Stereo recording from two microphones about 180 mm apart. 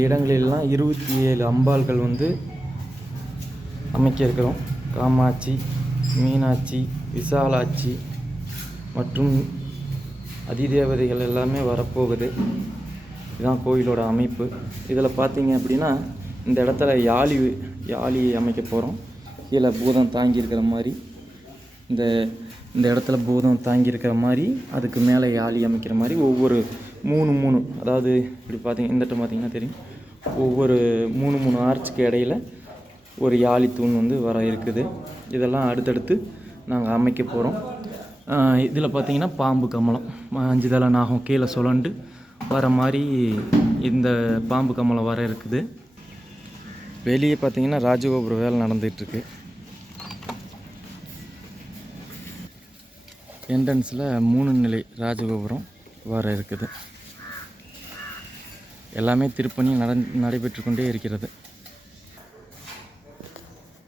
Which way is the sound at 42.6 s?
Centre (ahead or behind).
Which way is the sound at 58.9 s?
10° right (ahead or behind).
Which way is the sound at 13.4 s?
5° right (ahead or behind).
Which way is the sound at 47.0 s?
Centre (ahead or behind).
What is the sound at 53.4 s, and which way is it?
Speech, 5° right (ahead or behind).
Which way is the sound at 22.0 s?
25° right (ahead or behind).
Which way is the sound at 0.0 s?
15° right (ahead or behind).